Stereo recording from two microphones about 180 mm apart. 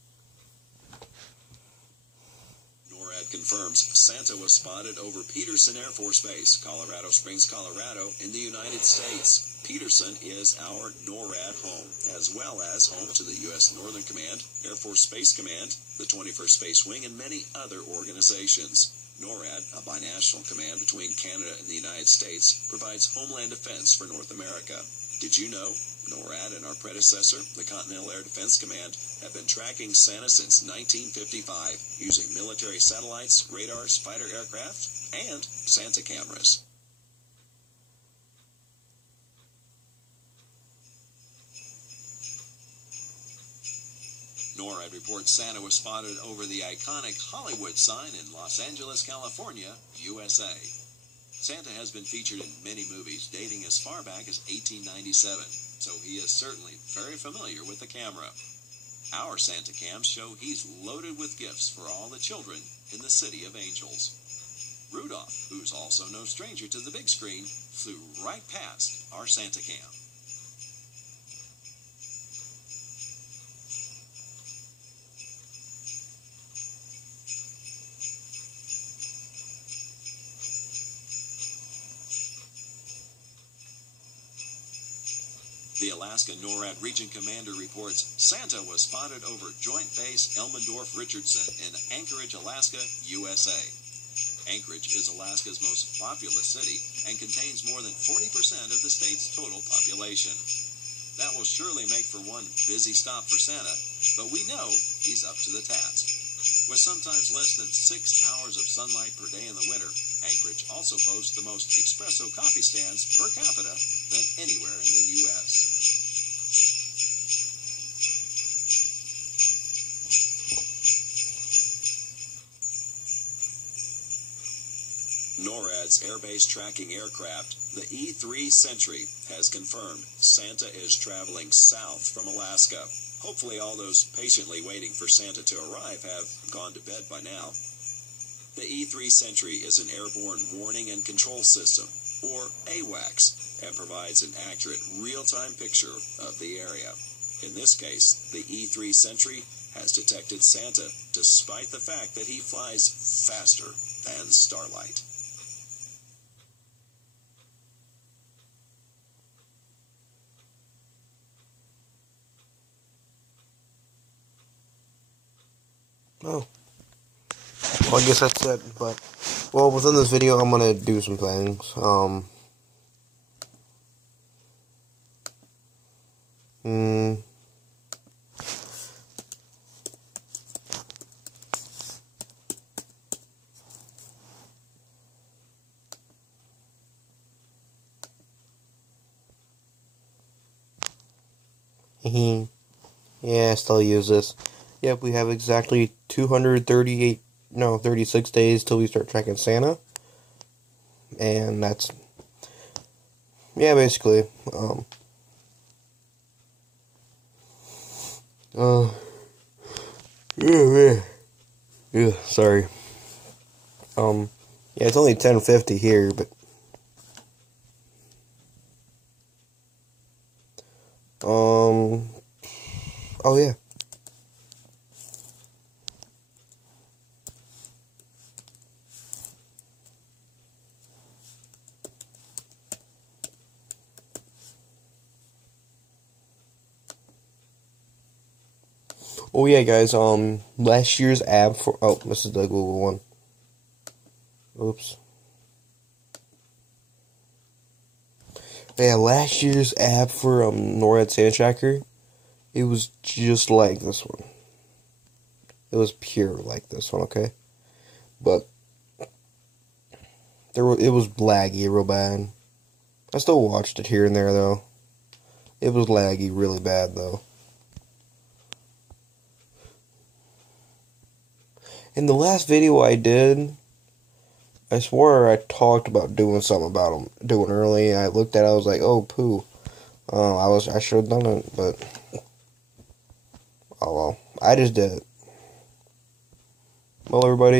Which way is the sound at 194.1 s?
25° left (ahead or behind).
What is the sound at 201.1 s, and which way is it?
Speech, 5° left (ahead or behind).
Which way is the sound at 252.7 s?
10° left (ahead or behind).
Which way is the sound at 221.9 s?
15° left (ahead or behind).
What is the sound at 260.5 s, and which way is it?
Speech, 10° left (ahead or behind).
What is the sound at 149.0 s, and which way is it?
Speech, 5° left (ahead or behind).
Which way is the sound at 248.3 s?
10° left (ahead or behind).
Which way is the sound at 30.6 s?
Centre (ahead or behind).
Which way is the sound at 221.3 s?
10° left (ahead or behind).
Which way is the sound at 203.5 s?
5° left (ahead or behind).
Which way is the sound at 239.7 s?
5° left (ahead or behind).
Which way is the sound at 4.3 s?
5° right (ahead or behind).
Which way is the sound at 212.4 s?
45° left (ahead or behind).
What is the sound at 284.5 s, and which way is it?
Speech, 5° left (ahead or behind).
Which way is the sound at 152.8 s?
45° left (ahead or behind).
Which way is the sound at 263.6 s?
10° left (ahead or behind).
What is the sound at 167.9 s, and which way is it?
Speech, centre (ahead or behind).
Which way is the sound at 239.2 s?
10° left (ahead or behind).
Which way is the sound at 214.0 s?
15° left (ahead or behind).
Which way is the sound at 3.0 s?
5° right (ahead or behind).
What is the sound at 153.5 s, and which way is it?
Speech, 5° left (ahead or behind).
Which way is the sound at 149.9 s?
45° left (ahead or behind).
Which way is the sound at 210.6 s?
10° left (ahead or behind).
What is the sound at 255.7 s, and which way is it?
Speech, 5° left (ahead or behind).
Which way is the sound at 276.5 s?
5° left (ahead or behind).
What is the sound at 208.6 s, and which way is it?
Speech, 5° left (ahead or behind).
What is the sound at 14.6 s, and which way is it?
Speech, 5° right (ahead or behind).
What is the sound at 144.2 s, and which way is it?
Speech, 10° left (ahead or behind).